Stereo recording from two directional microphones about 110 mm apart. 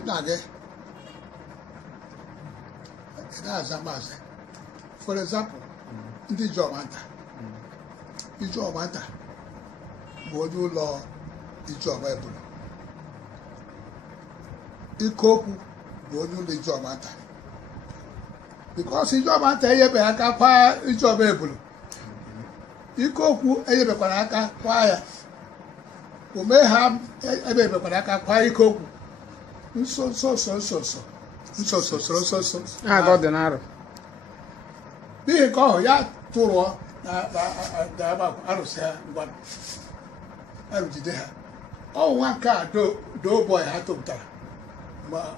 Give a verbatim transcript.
Nage. That's a master. For example, the job hunter. The job hunter. What you law the job able. The copu what you the job hunter. Because the job hunter you be aka kwa the job able. The copu you be kwa aka kwa. We may have a baby kwa aka kwa the copu. So so so so so. So so so so so. Ah, got the narrow. Be call ya turo na na ba arusa ngwa. Arujide ha. Oh one car do do boy ha to tara. Ma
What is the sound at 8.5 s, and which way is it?
A man's voice, 15° right (ahead or behind).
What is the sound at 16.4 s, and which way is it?
A man's voice, 30° right (ahead or behind).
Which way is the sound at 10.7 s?
20° right (ahead or behind).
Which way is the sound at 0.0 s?
40° right (ahead or behind).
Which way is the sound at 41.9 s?
10° right (ahead or behind).